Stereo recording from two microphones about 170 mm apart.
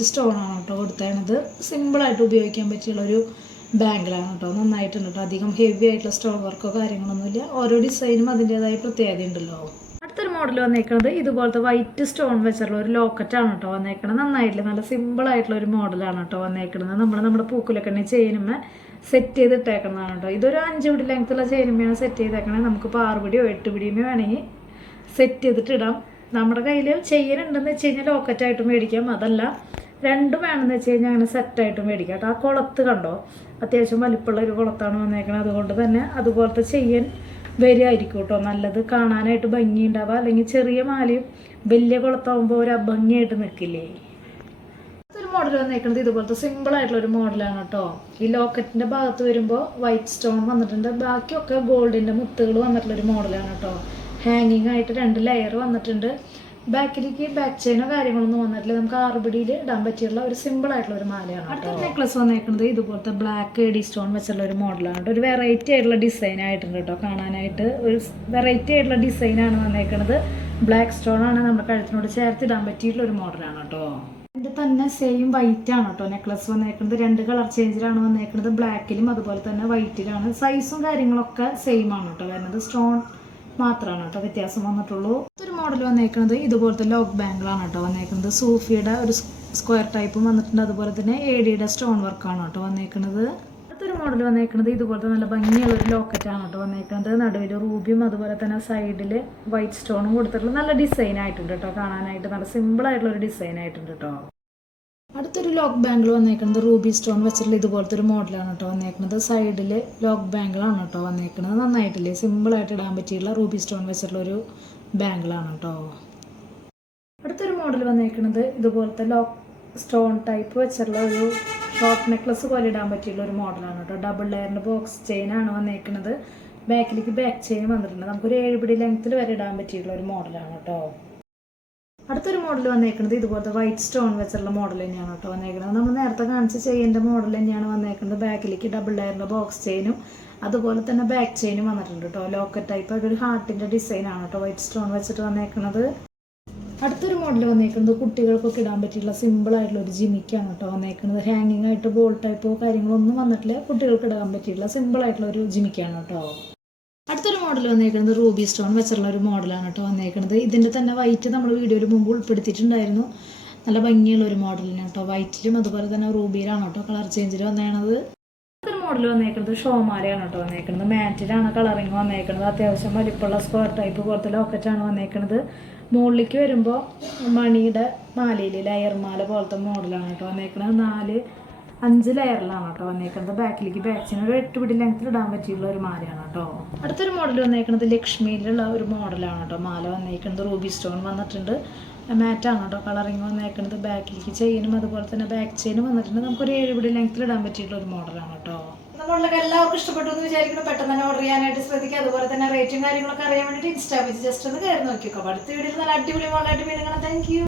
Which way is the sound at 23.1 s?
Centre (ahead or behind).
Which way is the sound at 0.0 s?
20° left (ahead or behind).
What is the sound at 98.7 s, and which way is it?
Speech, 5° right (ahead or behind).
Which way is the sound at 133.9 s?
15° left (ahead or behind).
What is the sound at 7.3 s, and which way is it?
Speech, 25° left (ahead or behind).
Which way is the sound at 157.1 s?
35° left (ahead or behind).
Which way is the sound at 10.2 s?
5° right (ahead or behind).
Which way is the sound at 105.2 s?
25° left (ahead or behind).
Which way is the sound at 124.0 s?
10° left (ahead or behind).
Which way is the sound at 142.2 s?
15° left (ahead or behind).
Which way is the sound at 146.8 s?
30° left (ahead or behind).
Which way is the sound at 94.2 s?
5° right (ahead or behind).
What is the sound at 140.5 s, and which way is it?
A woman's voice, 15° left (ahead or behind).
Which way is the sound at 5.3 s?
20° left (ahead or behind).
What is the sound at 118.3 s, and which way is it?
A woman's voice, 10° left (ahead or behind).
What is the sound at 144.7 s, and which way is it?
A woman's voice, 15° left (ahead or behind).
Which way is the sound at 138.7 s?
10° left (ahead or behind).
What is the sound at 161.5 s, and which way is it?
Speech, 35° left (ahead or behind).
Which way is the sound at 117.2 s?
15° left (ahead or behind).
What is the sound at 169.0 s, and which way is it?
A woman's voice, 10° right (ahead or behind).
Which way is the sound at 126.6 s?
10° left (ahead or behind).